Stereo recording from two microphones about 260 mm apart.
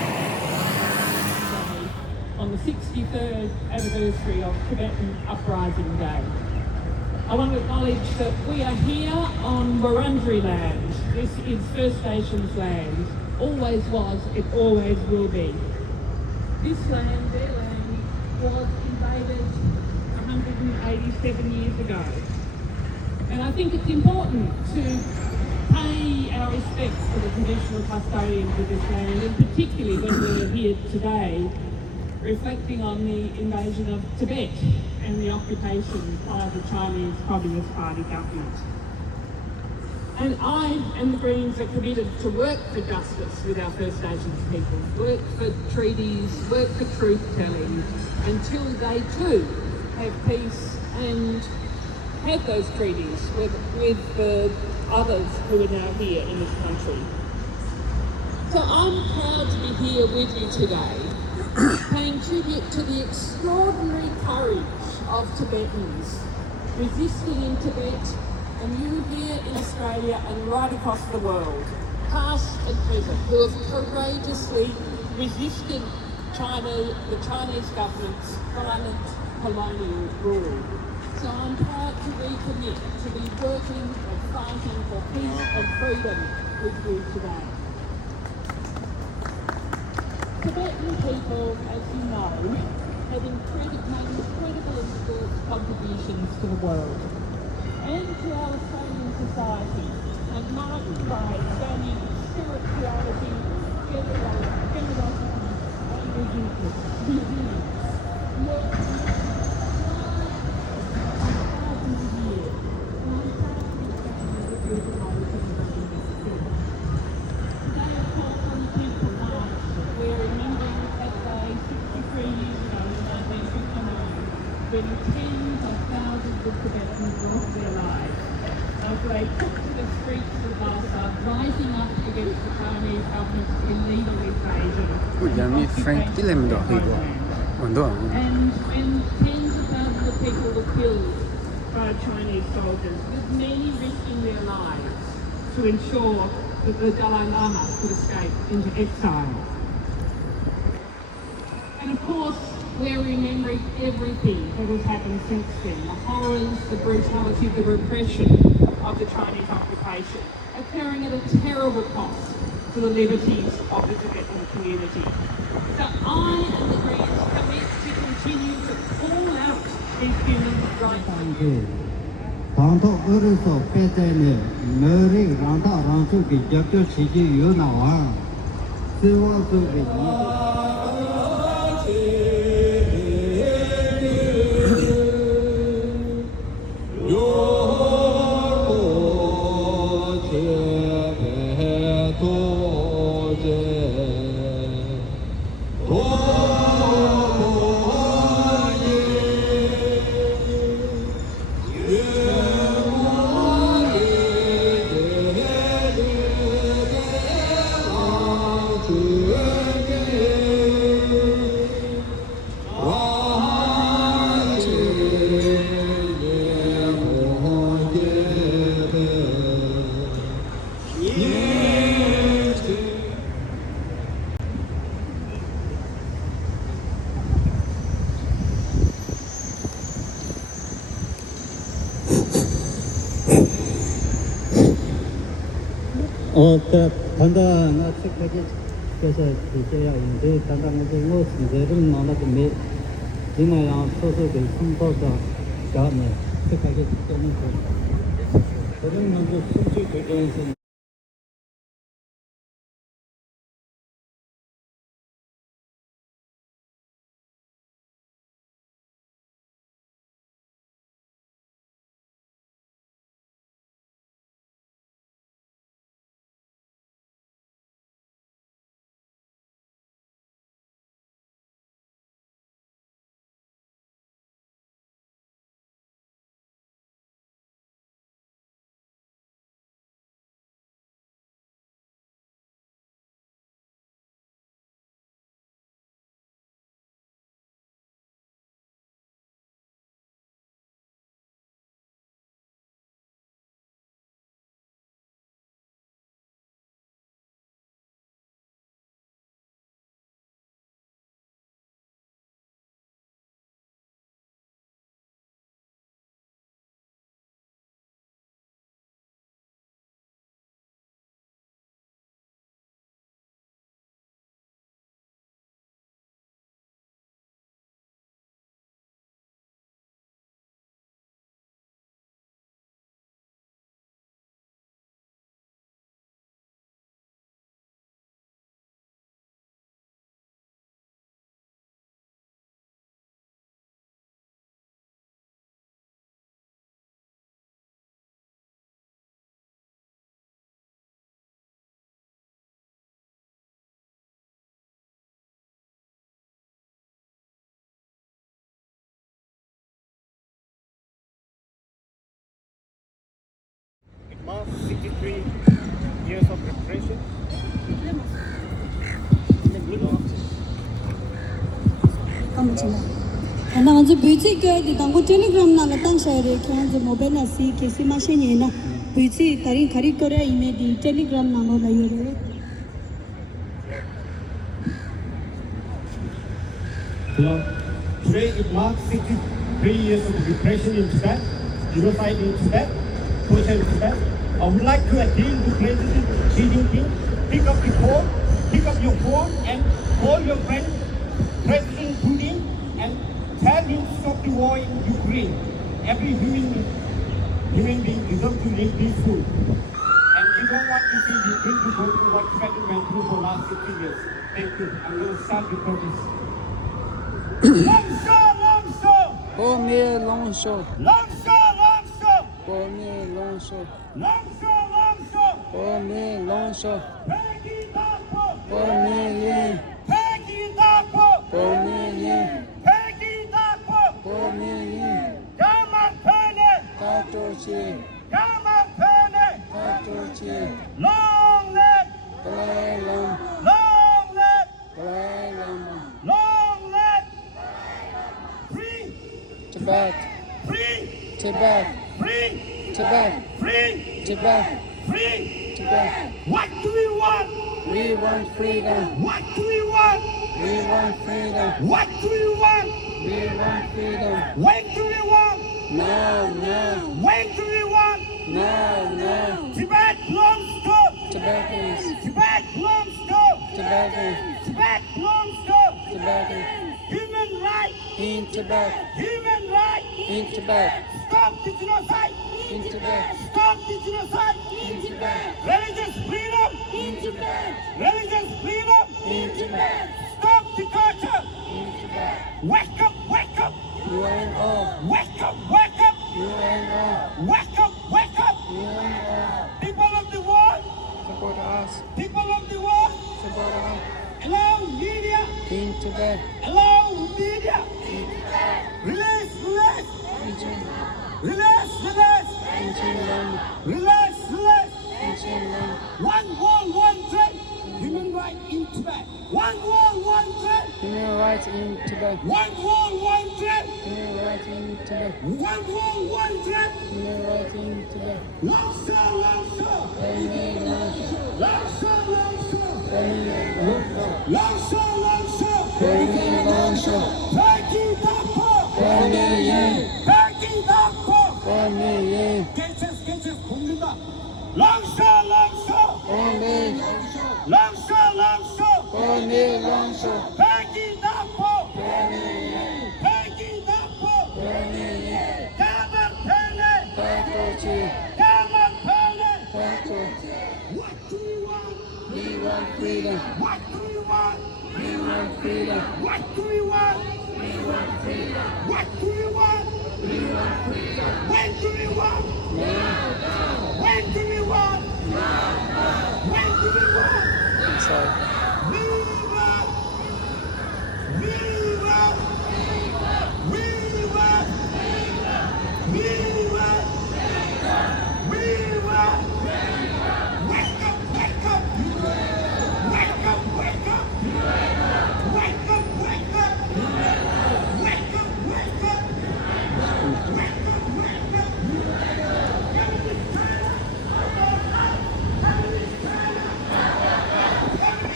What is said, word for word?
On the sixty-third anniversary of Tibetan Uprising Day. I want to acknowledge that we are here on Wurundjeri land. This is First Nations land. Always was, it always will be. This land, their land, was invaded one hundred eighty-seven years ago. And I think it's important to pay our respects to the traditional custodians of this land, and particularly when we're here today reflecting on the invasion of Tibet and the occupation by the Chinese Communist Party government. And I and the Greens are committed to work for justice with our First Nations people, work for treaties, work for truth-telling, until they too have peace and have those treaties with, with the others who are now here in this country. So I'm proud to be here with you today, paying tribute to the extraordinary courage of Tibetans resisting in Tibet, and you here in Australia and right across the world, past and present, who have courageously resisted China, the Chinese government's violent colonial rule. So I'm proud to recommit to be working and fighting for peace and freedom with you today. Tibetan people, as you know, have incredible, made incredible contributions to the world and to our Australian society, and marked by standing spirituality, generosity, and resilience. When tens of thousands of Tibetans lost their lives after they took to the streets of Lhasa, rising up against the Chinese government's illegal invasion. And when tens of thousands of people were killed by Chinese soldiers, with many risking their lives to ensure that the Dalai Lama could escape into exile. And of course, we're remembering everything that has happened since then, the horrors, the brutality, the repression of the Chinese occupation, occurring at a terrible cost to the liberties of the Tibetan community. So I and the Greens commit to continue to call out these human rights abuses. 어, 단단한 책까지 그래서 이제야 이제 단단하게 뭐 제대로 나눠도 매 이나야 소소들 숨고서 다음에 책까지 때문에 그런 먼저 숨지 되게 Mark sixty-three years of preparation. And now the beauty girl, the Dango Telegram, now the Tansha, can the Mobile see Casey Machine, beauty, Kari Karikora, you made the Telegram number. Today it marks sixty-three years of repression in Tibet, genocide in Tibet, torture in Tibet. I would like to appeal to President Xi Jinping, pick up the phone, pick up your phone and call your friend President Putin and tell him to stop the war in Ukraine. Every human, human being deserves to live peaceful. And we don't want to see Ukraine to go through what Tibet went through for the last fifty years. Thank you. I'm going to start the protest. Long show, long show! Oh, me, long show. Long show, long show! Oh, me, long show. Long show, long show! Oh, me, long show. Peggy Dapo! Oh, me, yeah. Peggy Dapo! Oh, me, yeah. Peggy Dapo! Oh, me, yeah. Gaman Pene! Tatochi! Gaman Pene! Tatochi! Long live! Dalai Lama! Long live! Dalai Lama! Long live! Free! Tibet! Free! Tibet! Free! Tibet! Free! Tibet! Free! Tibet! What do we want? We want freedom. What do we want? We want freedom. What do we want? We want freedom. When do we want? No, no. When do we want? No, no. Tibet belongs to Tibetans. Tibet belongs to Tibetans. Tibet belongs to Tibetans. Human rights in Tibet. Human rights in Tibet. Stop the genocide in Tibet. Stop the genocide in Tibet. Religious freedom in Tibet. Religious freedom in Tibet. Stop the torture in Tibet. Wake up, wake up. U N O. Wake up, wake up. U N O. Wake up, wake up. U N O. People of the world, support us. People of the world, support us. Allow media in Tibet. Allow media in Tibet. Release, release. Release, release. Release, release. One world, one trade. Human rights in Tibet. One world, one trade. Human rights in Tibet. One world, one trade. Human rights in Tibet. One world, one trade. Human rights in Tibet. Long show, long show. Amen, long show. Long show, long show. Amen, long show. Long show, long show. Amen, long show. Peggy Dapo. Amen. Peggy Dapo. Amen. Cases, cases, Kundida. Long show, long show. Amen. Long show, long show. Amen, long show. Peggy Dapo. Amen. Peggy Dapo. Amen. Gaman Pene. Tatochi. Gaman Pene. Tatochi. What do we want? We want freedom. What do we want? We want freedom. What do we want? We want freedom. What do we want? We want freedom. When do we want? Now, now. When do we want? Now, now. When do we want? Inside. Viva! Viva! Viva! Viva! Viva! Wake up, wake up! Wake up, wake up! Wake up, wake up! Wake up, wake up! Wake up, wake up!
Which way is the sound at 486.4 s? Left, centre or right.
Right.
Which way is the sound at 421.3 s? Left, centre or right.
Right.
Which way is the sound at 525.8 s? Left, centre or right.
Centre.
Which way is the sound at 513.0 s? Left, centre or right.
Centre.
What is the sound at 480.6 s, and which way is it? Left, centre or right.
Music, centre.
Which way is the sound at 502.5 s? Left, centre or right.
Right.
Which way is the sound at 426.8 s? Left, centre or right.
Centre.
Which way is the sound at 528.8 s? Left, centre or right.
Right.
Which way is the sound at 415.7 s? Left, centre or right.
Centre.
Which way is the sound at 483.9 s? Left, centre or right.
Right.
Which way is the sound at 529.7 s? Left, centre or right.
Centre.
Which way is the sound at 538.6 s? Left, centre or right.
Right.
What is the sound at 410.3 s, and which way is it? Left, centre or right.
A man's voice, centre.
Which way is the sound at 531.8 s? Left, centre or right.
Centre.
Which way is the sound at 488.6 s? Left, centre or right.
Right.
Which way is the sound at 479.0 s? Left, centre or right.
Centre.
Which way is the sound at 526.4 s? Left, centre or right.
Centre.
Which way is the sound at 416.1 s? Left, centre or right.
Right.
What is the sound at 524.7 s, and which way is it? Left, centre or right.
Music, right.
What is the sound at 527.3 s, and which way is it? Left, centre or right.
Music, right.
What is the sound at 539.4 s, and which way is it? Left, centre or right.
Music, centre.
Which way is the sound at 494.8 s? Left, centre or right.
Centre.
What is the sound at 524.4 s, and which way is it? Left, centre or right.
Music, centre.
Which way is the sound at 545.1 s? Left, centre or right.
Right.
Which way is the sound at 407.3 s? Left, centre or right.
Right.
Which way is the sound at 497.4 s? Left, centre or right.
Right.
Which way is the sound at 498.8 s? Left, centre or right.
Centre.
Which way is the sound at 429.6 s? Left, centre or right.
Centre.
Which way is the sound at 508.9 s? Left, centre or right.
Right.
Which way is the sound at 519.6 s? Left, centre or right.
Centre.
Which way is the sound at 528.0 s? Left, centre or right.
Right.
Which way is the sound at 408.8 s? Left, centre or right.
Right.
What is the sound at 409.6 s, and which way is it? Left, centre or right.
Speech, centre.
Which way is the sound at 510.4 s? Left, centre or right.
Centre.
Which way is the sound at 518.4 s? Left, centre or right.
Centre.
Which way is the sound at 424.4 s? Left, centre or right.
Centre.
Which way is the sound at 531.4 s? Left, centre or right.
Right.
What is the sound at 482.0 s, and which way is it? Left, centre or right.
Battle cry, right.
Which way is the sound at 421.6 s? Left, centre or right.
Centre.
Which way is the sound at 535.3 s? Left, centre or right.
Right.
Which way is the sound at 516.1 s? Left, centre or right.
Centre.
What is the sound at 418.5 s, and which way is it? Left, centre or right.
Speech, right.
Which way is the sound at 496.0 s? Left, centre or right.
Right.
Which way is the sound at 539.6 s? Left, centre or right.
Right.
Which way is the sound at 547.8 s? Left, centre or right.
Right.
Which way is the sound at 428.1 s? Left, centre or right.
Right.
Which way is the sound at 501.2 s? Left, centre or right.
Centre.